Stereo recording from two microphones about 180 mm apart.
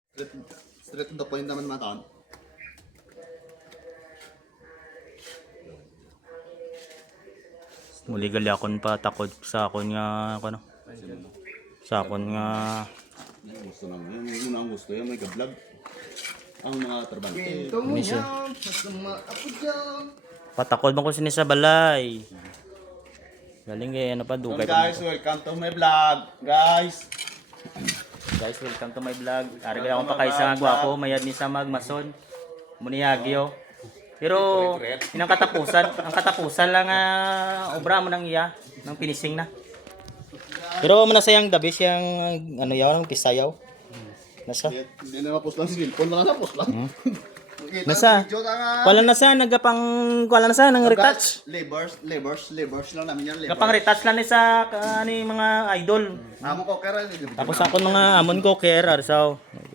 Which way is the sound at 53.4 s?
25° left (ahead or behind).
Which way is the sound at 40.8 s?
30° left (ahead or behind).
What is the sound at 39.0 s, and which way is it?
Mantra, 10° left (ahead or behind).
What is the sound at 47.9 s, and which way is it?
Speech, 15° left (ahead or behind).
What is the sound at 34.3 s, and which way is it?
A man's voice, 10° right (ahead or behind).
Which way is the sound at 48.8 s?
35° left (ahead or behind).